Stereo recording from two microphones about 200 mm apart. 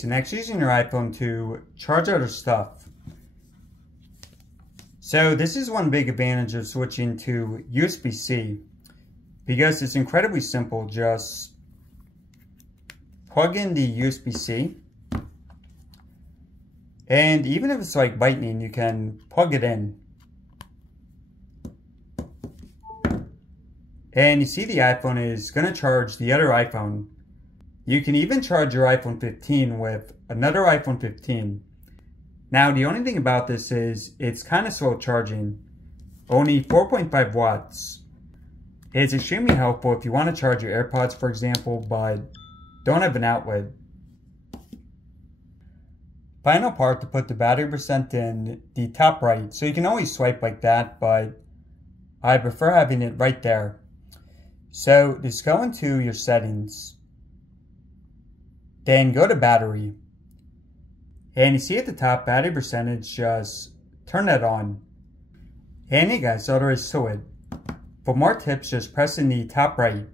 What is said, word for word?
So next, using your iPhone to charge other stuff. So this is one big advantage of switching to U S B C, because it's incredibly simple. Just plug in the U S B C, and even if it's like lightning, you can plug it in. And you see the iPhone is going to charge the other iPhone. You can even charge your iPhone fifteen with another iPhone fifteen. Now, the only thing about this is it's kind of slow charging, only four point five watts. It's extremely helpful if you want to charge your AirPods, for example, but don't have an outlet. Final part, to put the battery percent in the top right. So you can always swipe like that, but I prefer having it right there. So just go into your settings, then go to battery, and you see at the top battery percentage, just turn that on. And hey guys, all there is to it. For more tips, just press in the top right.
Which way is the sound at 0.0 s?
15° left (ahead or behind).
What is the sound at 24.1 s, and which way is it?
Speech, 15° left (ahead or behind).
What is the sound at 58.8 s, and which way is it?
Speech, 15° left (ahead or behind).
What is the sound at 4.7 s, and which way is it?
Speech, 15° left (ahead or behind).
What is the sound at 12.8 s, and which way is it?
Speech, 15° left (ahead or behind).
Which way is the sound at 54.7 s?
15° left (ahead or behind).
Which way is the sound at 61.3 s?
15° left (ahead or behind).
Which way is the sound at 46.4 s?
15° left (ahead or behind).